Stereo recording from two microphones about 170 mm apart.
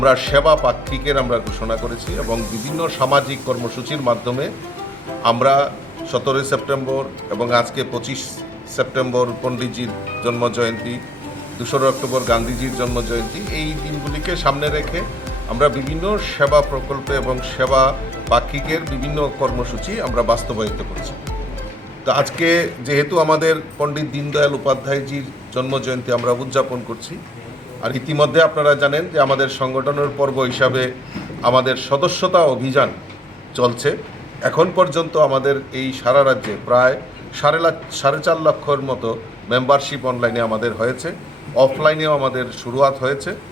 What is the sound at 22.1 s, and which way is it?
A man's voice, 10° right (ahead or behind).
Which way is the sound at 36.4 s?
10° right (ahead or behind).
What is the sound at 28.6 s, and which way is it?
A man's voice, 35° right (ahead or behind).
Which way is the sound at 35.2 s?
40° right (ahead or behind).